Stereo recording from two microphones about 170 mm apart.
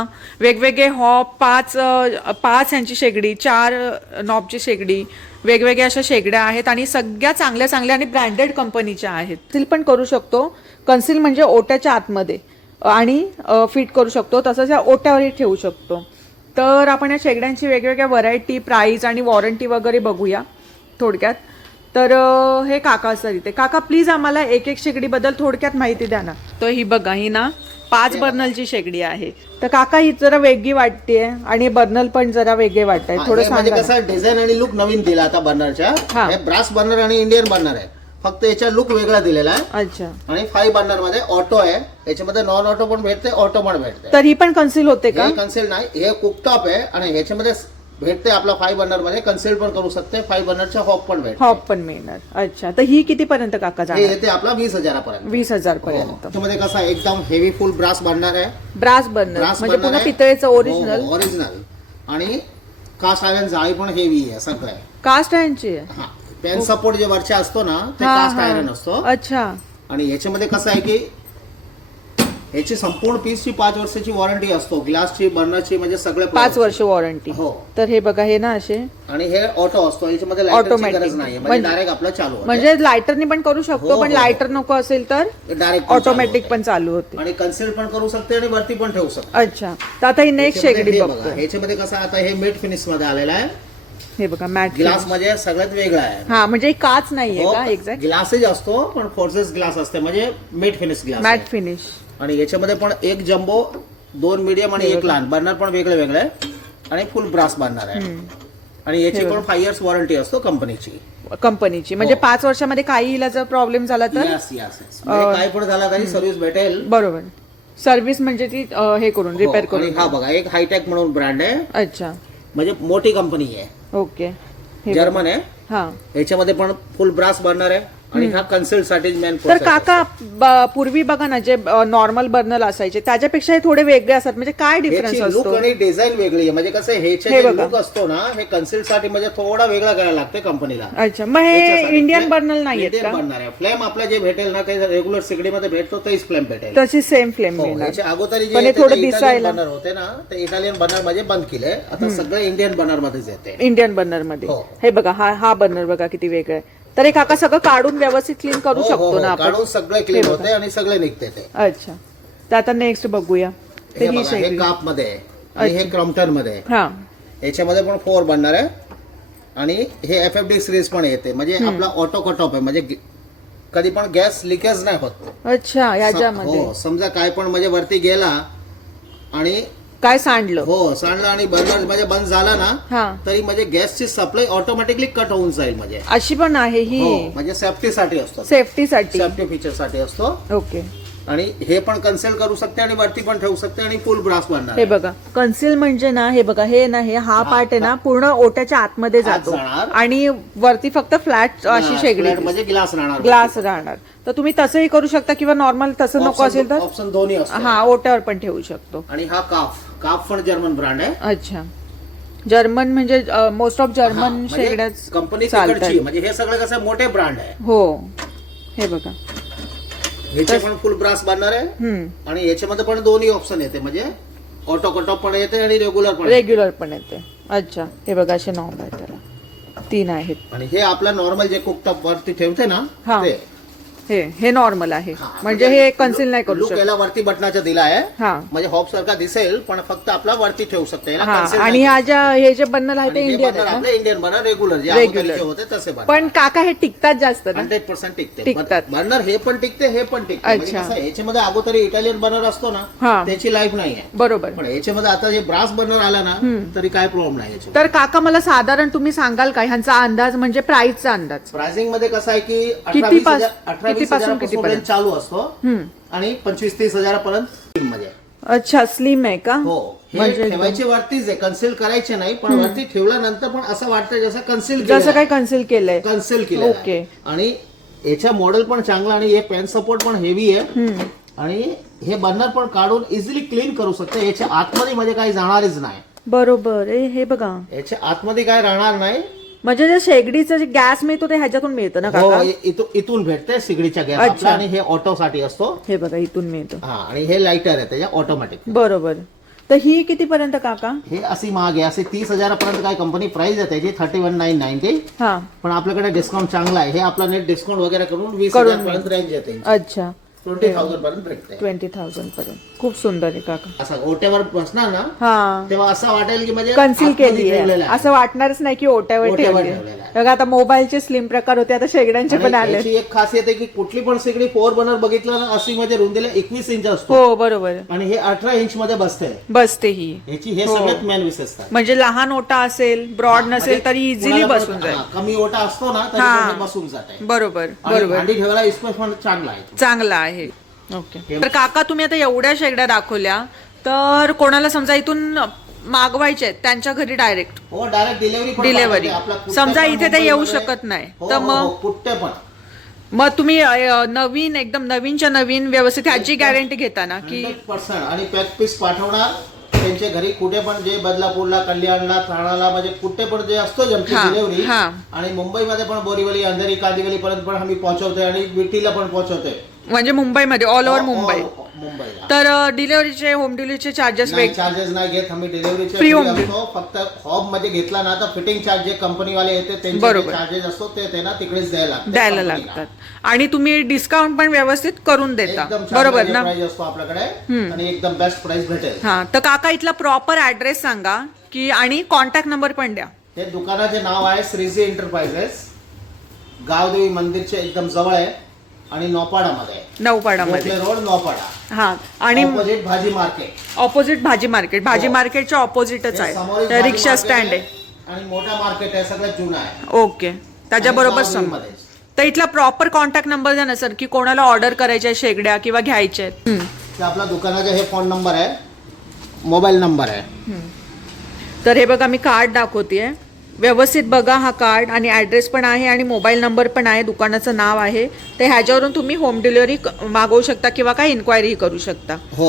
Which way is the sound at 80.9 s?
65° left (ahead or behind).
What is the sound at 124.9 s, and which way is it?
Speech, 75° left (ahead or behind).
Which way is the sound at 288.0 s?
50° right (ahead or behind).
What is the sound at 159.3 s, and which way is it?
Speech, 80° left.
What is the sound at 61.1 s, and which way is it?
Speech, 55° left (ahead or behind).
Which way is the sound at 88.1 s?
80° left.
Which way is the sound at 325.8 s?
40° right (ahead or behind).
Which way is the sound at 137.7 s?
55° left (ahead or behind).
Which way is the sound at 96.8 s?
15° left (ahead or behind).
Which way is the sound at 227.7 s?
5° left (ahead or behind).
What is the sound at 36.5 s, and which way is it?
Speech, 60° right (ahead or behind).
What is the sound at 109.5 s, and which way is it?
A man's voice, 80° left.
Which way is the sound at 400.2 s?
Centre (ahead or behind).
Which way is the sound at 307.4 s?
55° right (ahead or behind).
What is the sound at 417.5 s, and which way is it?
Speech, 25° left (ahead or behind).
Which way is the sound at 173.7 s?
80° left.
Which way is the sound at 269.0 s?
10° left (ahead or behind).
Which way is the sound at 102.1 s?
80° left.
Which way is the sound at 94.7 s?
75° left (ahead or behind).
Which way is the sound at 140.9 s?
10° right (ahead or behind).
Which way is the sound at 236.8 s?
80° left.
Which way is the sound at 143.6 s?
45° left (ahead or behind).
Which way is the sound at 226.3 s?
Centre (ahead or behind).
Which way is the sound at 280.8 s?
15° left (ahead or behind).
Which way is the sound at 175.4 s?
10° left (ahead or behind).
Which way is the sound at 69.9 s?
50° left (ahead or behind).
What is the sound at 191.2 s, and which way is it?
Speech, 80° left.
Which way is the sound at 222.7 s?
70° left (ahead or behind).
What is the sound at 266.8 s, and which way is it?
A woman's voice, 15° left (ahead or behind).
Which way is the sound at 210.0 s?
50° left (ahead or behind).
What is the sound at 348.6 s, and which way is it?
A man's voice, centre (ahead or behind).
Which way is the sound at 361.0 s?
20° right (ahead or behind).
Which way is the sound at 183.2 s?
60° left (ahead or behind).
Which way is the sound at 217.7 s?
5° left (ahead or behind).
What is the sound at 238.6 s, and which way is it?
Speech, 75° left (ahead or behind).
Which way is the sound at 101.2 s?
5° right (ahead or behind).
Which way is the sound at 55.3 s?
15° left (ahead or behind).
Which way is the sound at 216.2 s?
80° left.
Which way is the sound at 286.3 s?
10° left (ahead or behind).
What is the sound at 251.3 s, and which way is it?
Speech, 45° left (ahead or behind).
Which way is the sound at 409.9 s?
Centre (ahead or behind).